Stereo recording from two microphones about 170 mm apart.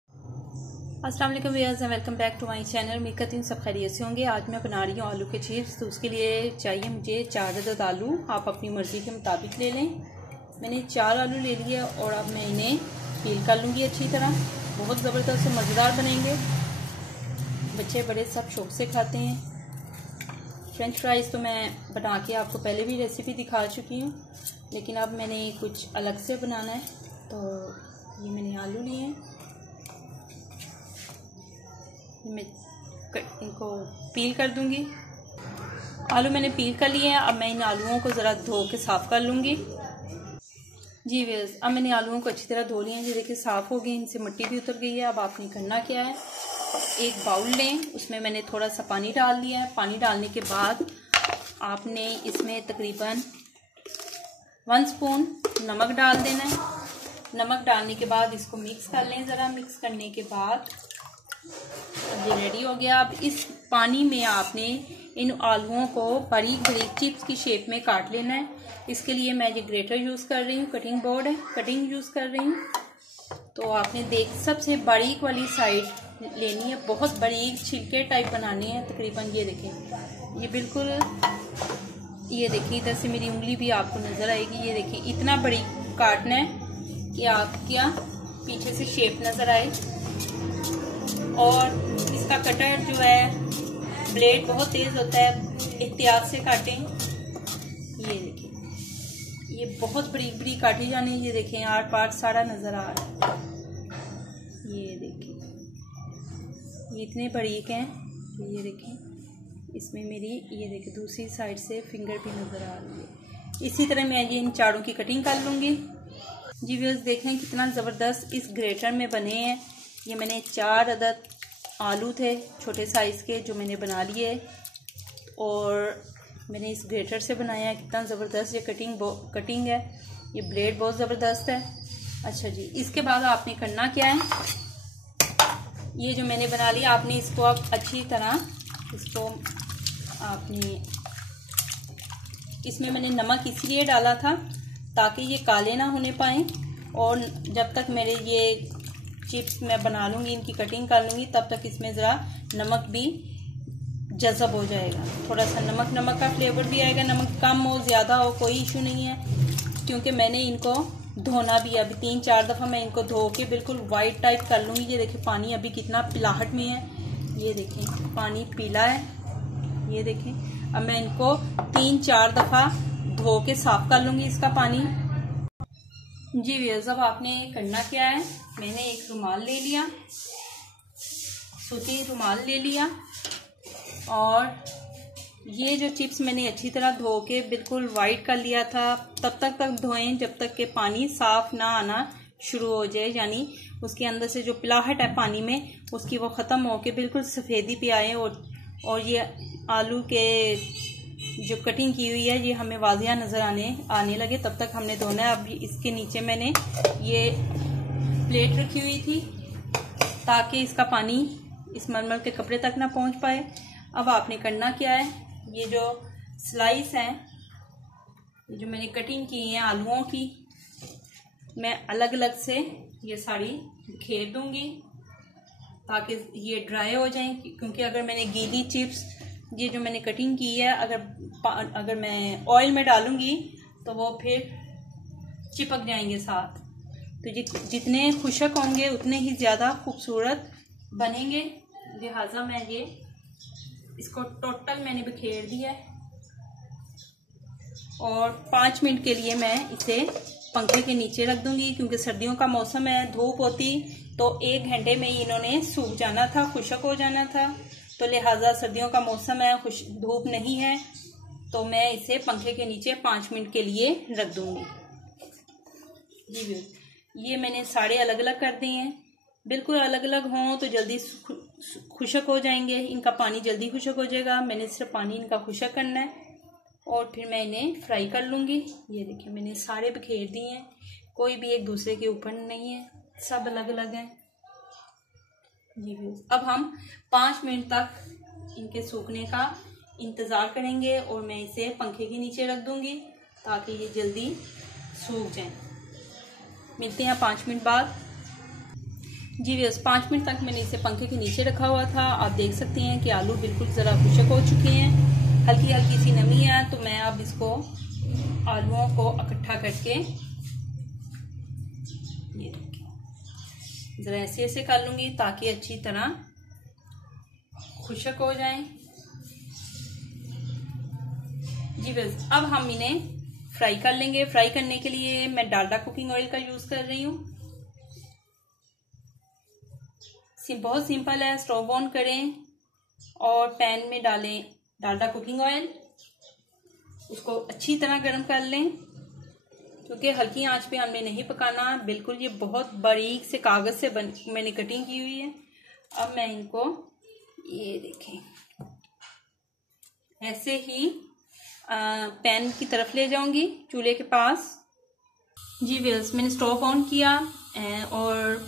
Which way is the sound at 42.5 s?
20° left (ahead or behind).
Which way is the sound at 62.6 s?
25° left (ahead or behind).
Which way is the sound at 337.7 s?
55° left (ahead or behind).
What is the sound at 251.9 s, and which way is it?
A woman's voice, centre (ahead or behind).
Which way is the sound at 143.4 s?
30° left (ahead or behind).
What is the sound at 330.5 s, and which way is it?
A woman's voice, 55° left (ahead or behind).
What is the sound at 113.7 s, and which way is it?
A woman's voice, 20° left (ahead or behind).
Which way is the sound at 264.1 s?
5° left (ahead or behind).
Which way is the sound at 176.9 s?
25° left (ahead or behind).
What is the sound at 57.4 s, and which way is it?
A woman's voice, 35° left (ahead or behind).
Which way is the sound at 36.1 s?
5° right (ahead or behind).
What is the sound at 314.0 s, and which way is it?
A woman's voice, 60° left (ahead or behind).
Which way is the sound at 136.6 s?
45° left (ahead or behind).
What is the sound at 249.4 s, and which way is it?
Speech, 15° right (ahead or behind).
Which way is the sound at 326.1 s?
55° left (ahead or behind).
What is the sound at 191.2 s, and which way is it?
Speech, 15° left (ahead or behind).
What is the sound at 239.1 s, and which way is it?
A woman's voice, centre (ahead or behind).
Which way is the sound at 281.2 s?
60° left (ahead or behind).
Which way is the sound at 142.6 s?
30° left (ahead or behind).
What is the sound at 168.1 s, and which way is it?
A woman's voice, 15° left (ahead or behind).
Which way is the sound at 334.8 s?
55° left (ahead or behind).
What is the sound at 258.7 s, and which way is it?
A woman's voice, 45° left (ahead or behind).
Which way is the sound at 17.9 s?
25° left (ahead or behind).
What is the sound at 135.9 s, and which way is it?
Speech, 30° left (ahead or behind).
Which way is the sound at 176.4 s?
10° left (ahead or behind).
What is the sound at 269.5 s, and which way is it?
Speech, 50° left (ahead or behind).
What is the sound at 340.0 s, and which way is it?
A woman's voice, 55° left (ahead or behind).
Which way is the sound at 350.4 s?
55° left (ahead or behind).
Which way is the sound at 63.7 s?
5° left (ahead or behind).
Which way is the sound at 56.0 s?
Centre (ahead or behind).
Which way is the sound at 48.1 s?
5° left (ahead or behind).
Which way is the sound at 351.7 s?
5° left (ahead or behind).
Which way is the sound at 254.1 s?
40° left (ahead or behind).